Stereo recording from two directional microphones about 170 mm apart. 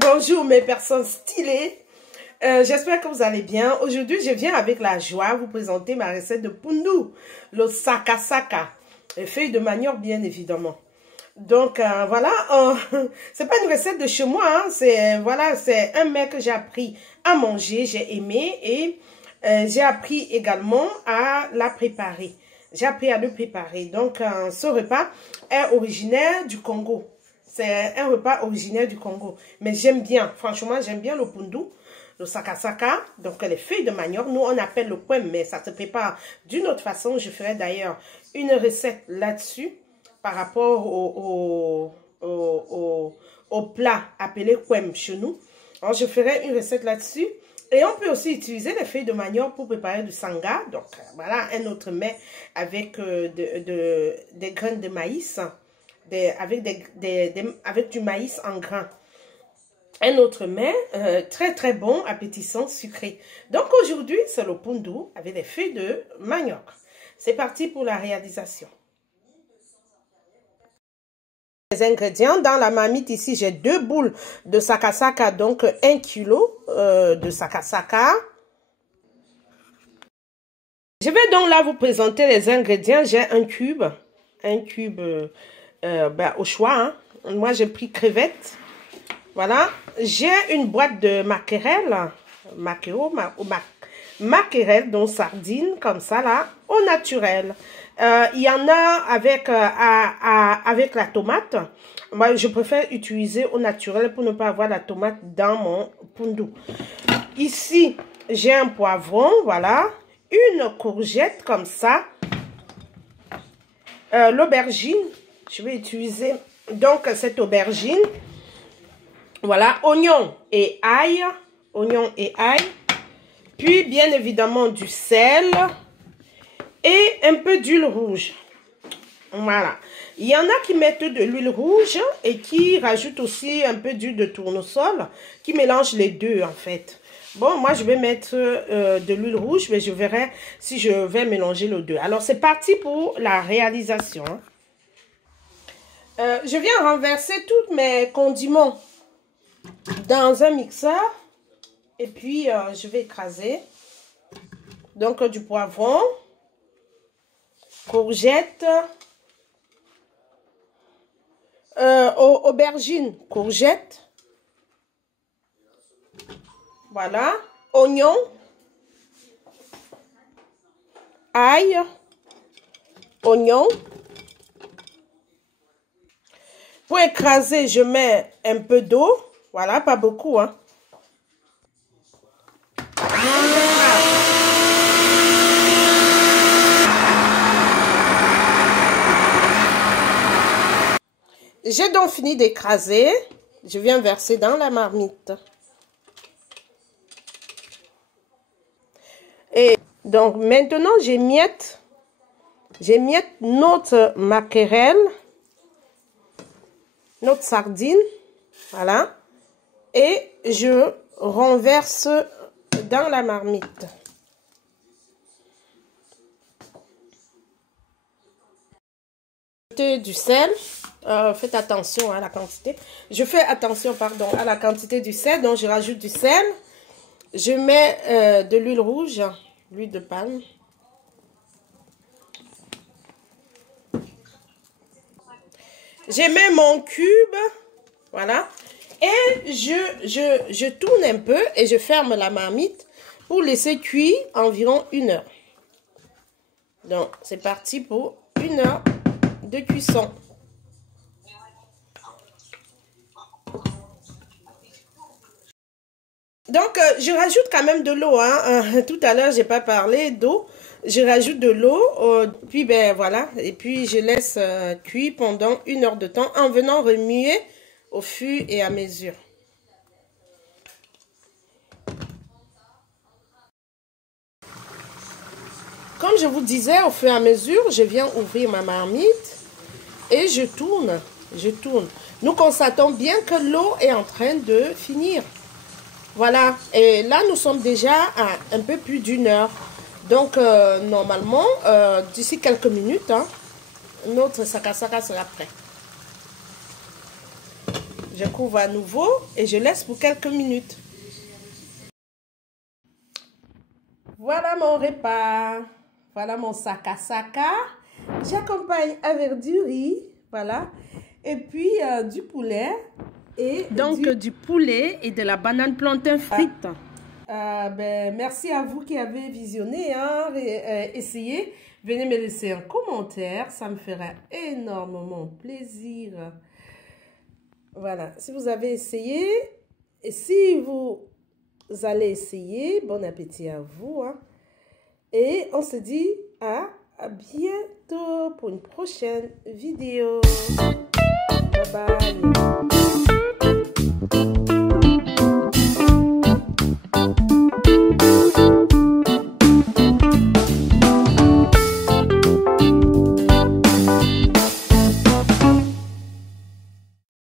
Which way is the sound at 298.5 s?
45° left (ahead or behind).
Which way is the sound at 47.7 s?
5° right (ahead or behind).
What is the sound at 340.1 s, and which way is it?
Music, centre (ahead or behind).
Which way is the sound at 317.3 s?
40° right (ahead or behind).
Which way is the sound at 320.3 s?
10° right (ahead or behind).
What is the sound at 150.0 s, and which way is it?
Speech, 15° left (ahead or behind).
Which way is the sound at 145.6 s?
5° left (ahead or behind).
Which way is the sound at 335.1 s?
25° right (ahead or behind).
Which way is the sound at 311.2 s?
10° right (ahead or behind).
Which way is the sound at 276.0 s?
40° left (ahead or behind).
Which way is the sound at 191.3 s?
30° left (ahead or behind).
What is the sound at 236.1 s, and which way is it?
Speech, 50° left (ahead or behind).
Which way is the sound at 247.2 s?
50° left (ahead or behind).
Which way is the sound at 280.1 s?
45° left (ahead or behind).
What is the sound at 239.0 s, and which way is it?
Speech, 35° left (ahead or behind).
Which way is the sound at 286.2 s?
50° left (ahead or behind).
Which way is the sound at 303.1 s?
5° right (ahead or behind).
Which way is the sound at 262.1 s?
55° left (ahead or behind).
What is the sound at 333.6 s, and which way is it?
Speech, 25° right (ahead or behind).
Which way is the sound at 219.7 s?
35° left (ahead or behind).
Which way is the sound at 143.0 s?
10° right (ahead or behind).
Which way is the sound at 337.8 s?
10° right (ahead or behind).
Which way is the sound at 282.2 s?
45° left (ahead or behind).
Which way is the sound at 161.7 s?
10° left (ahead or behind).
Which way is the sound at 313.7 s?
15° left (ahead or behind).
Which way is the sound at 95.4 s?
15° right (ahead or behind).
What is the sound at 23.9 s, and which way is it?
Speech, 15° right (ahead or behind).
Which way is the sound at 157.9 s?
10° left (ahead or behind).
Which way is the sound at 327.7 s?
15° right (ahead or behind).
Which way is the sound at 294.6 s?
45° left (ahead or behind).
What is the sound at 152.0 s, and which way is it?
Speech, 5° left (ahead or behind).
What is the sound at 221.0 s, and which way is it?
Speech, 45° left (ahead or behind).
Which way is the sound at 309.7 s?
10° right (ahead or behind).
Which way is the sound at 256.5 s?
60° left (ahead or behind).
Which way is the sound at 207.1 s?
15° left (ahead or behind).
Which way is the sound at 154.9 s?
10° left (ahead or behind).